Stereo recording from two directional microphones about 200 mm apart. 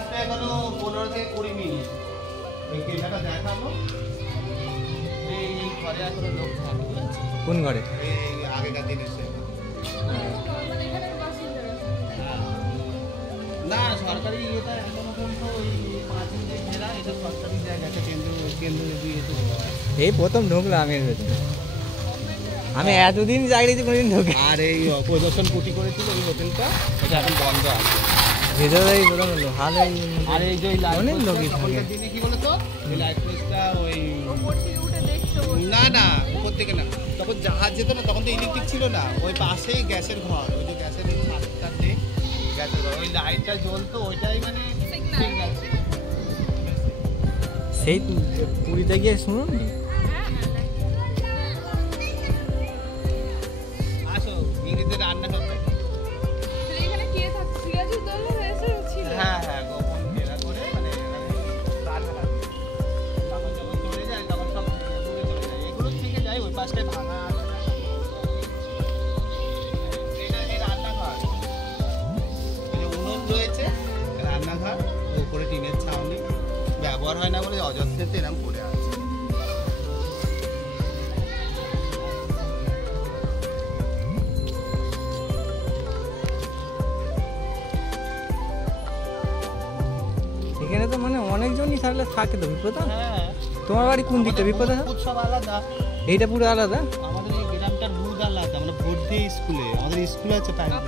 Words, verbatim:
এখনো পনেরো থেকে কুড়ি মিনিট ওই কেটাটা দেখাবো। এই ঘরে এখনো লোক থাকে। কোন ঘরে? এই আগেকার দিনের সে না সরকারি ইয়েটা এখনো পর্যন্ত ওই পাঁচ মিনিট ঘেরা এটা সরকারি জায়গাটা কেন্দ্র কেন্দ্র দিয়েছে। এই প্রথম ঢুকলাম এর ভেতরে। আমি এতদিন চাকরিতে কোনোদিন ঢুকি। আর এই প্রদর্শন কুটি করেছিল ওই হোটেলটা, এটা এখন বন্ধ আছে। ভেতরে এই প্রথম হাল এই আর এই যে অনেক লোকই থাকে। দিনে কি বলতো এই লাইট পোস্টটা ওই উপর থেকে উঠে দেখছো না না উপর থেকে না, তখন জাহাজ যেত না, তখন তো ইলেকট্রিক ছিল না। ওই পাশেই গ্যাসের ঘর, ওই যে গ্যাসের ছাদটাতে গ্যাসের ঘর, ওই লাইটটা জ্বলতো, ওইটাই মানে সিগন্যাল। সেই পুরীতে গিয়ে শুনুন আসো ইংরেজিতে রান্না করতে। এখানে কে থাকে? সিরাজুল দৌলা এসে ছিল। হ্যাঁ হ্যাঁ গোপন ঘেরা করে মানে রান্না করে তখন যখন চলে যায় তখন সব দূরে চলে যায়। এগুলো থেকে যায় ওই পাশটায় ভাঙা আছে। এটা এই রান্নাঘর, এই উনুন রয়েছে, রান্নাঘর উপরে টিনের ছাউনি, ব্যবহার হয় না বলে অযত্নেতে এরকম পড়ে আছে। এখানে তো মানে অনেকজনই থাকলে থাকে তো বিপদ। হ্যাঁ তোমার বাড়ি কোন দিকটা বিপদ? সব আলাদা, এইটা পুরো আলাদা। আমাদের এই গ্রামটার রুট আলাদা। আমরা ভোট দিয়ে স্কুলে, আমাদের স্কুল আছে টাইম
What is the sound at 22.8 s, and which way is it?
Speech, 5° right (ahead or behind).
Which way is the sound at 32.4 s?
55° left (ahead or behind).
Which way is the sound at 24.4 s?
45° right (ahead or behind).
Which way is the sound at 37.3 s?
50° left (ahead or behind).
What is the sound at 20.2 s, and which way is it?
Speech, 15° left (ahead or behind).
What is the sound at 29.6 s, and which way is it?
Speech, 5° left (ahead or behind).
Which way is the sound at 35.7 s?
55° left (ahead or behind).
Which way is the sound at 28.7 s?
20° right (ahead or behind).